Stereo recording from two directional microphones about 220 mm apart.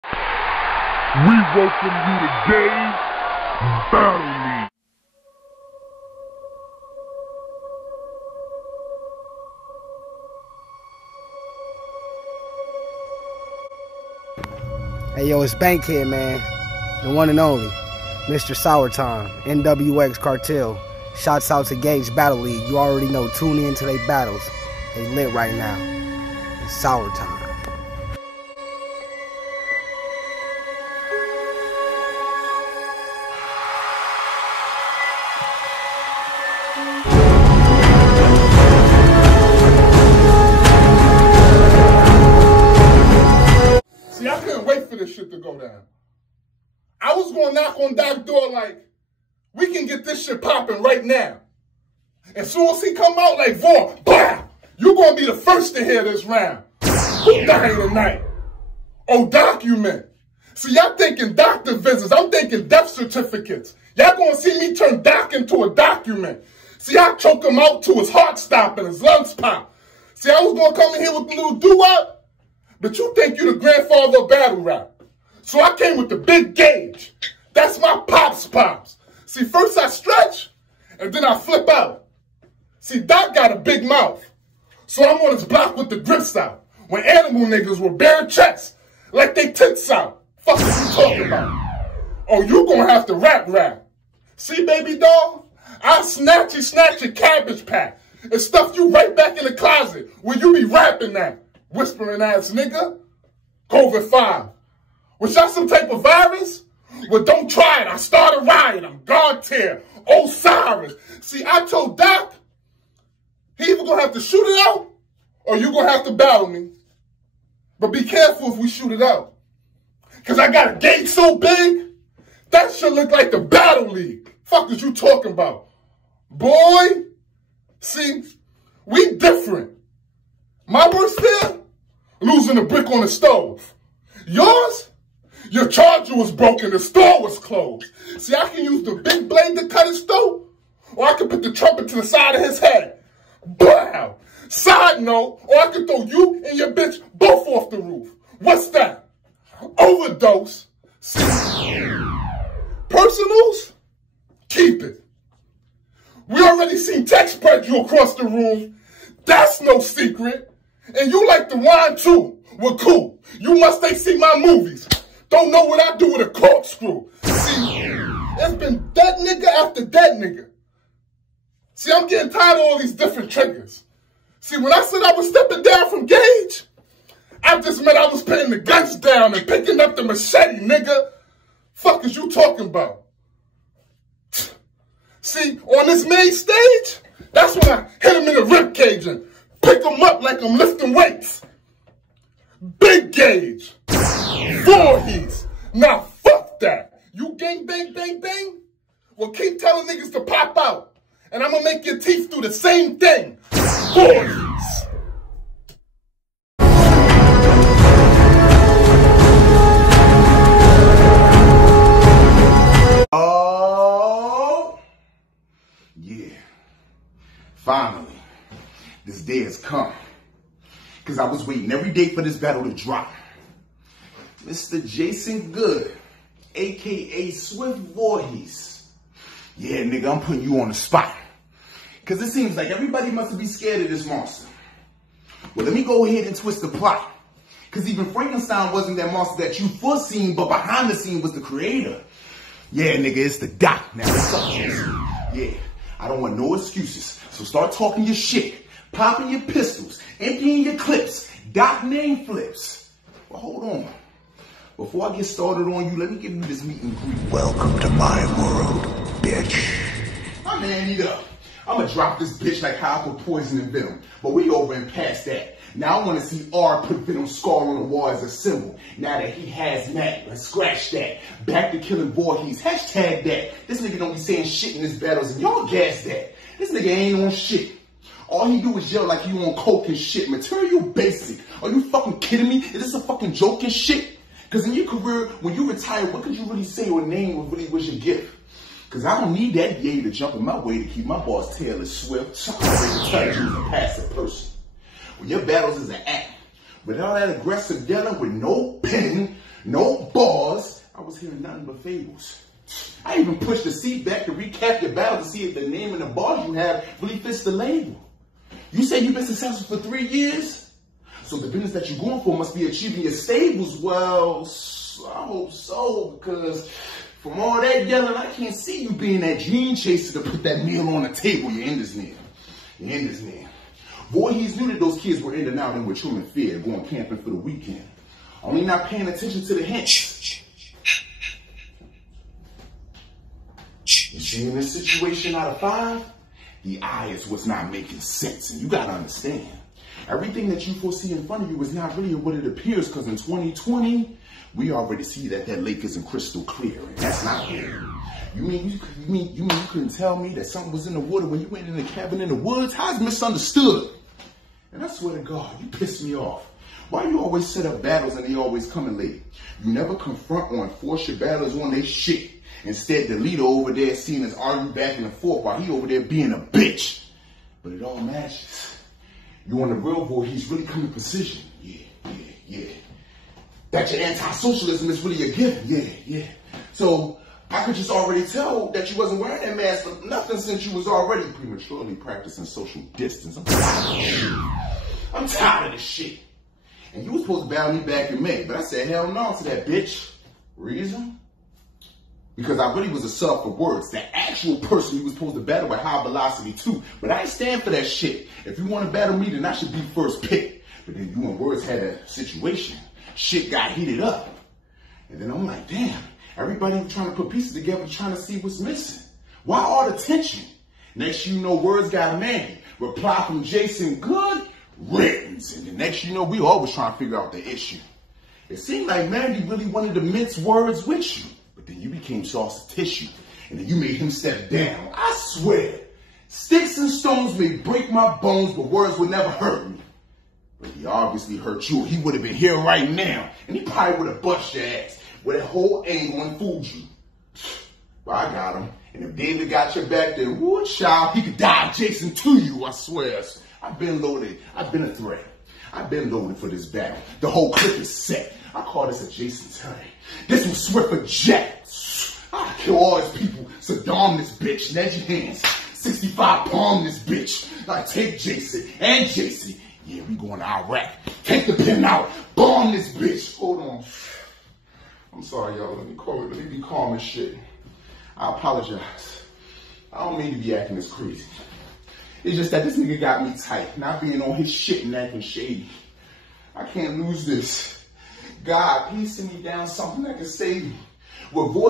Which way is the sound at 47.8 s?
5° left (ahead or behind).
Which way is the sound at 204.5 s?
5° left (ahead or behind).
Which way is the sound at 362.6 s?
Centre (ahead or behind).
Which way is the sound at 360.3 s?
5° right (ahead or behind).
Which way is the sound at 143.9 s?
5° left (ahead or behind).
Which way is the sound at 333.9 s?
Centre (ahead or behind).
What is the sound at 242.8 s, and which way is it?
Speech, centre (ahead or behind).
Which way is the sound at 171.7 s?
5° left (ahead or behind).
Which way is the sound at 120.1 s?
5° left (ahead or behind).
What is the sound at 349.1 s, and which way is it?
Speech, centre (ahead or behind).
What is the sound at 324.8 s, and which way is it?
Speech, centre (ahead or behind).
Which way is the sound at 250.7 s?
Centre (ahead or behind).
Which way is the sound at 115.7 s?
5° left (ahead or behind).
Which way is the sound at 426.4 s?
Centre (ahead or behind).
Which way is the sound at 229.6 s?
Centre (ahead or behind).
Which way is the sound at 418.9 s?
Centre (ahead or behind).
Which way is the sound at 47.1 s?
5° left (ahead or behind).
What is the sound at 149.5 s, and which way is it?
Speech, 5° left (ahead or behind).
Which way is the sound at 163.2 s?
5° left (ahead or behind).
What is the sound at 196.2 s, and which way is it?
Dog, 5° left (ahead or behind).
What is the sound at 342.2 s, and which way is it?
Speech, centre (ahead or behind).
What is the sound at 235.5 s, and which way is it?
Speech, centre (ahead or behind).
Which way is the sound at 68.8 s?
5° left (ahead or behind).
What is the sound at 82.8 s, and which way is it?
Speech, 5° left (ahead or behind).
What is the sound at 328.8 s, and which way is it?
Speech, centre (ahead or behind).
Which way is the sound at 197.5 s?
5° left (ahead or behind).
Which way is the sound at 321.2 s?
Centre (ahead or behind).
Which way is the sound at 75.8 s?
5° left (ahead or behind).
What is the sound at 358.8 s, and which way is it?
A man's voice, 5° right (ahead or behind).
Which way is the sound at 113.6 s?
5° left (ahead or behind).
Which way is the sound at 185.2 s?
5° left (ahead or behind).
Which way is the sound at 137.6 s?
5° left (ahead or behind).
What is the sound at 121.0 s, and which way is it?
Speech, 5° left (ahead or behind).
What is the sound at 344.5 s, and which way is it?
Speech, 5° left (ahead or behind).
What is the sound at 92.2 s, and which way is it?
A woman's voice, 5° left (ahead or behind).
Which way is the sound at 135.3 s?
5° left (ahead or behind).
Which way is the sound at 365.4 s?
Centre (ahead or behind).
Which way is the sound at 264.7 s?
Centre (ahead or behind).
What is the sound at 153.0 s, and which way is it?
Speech, centre (ahead or behind).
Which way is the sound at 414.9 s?
Centre (ahead or behind).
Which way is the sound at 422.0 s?
Centre (ahead or behind).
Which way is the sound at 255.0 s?
Centre (ahead or behind).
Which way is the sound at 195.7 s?
15° left (ahead or behind).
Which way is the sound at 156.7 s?
5° left (ahead or behind).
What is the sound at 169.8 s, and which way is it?
Speech, 5° left (ahead or behind).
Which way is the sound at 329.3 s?
Centre (ahead or behind).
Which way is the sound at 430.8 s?
Centre (ahead or behind).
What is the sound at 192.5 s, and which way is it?
Speech, 5° left (ahead or behind).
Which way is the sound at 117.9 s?
5° left (ahead or behind).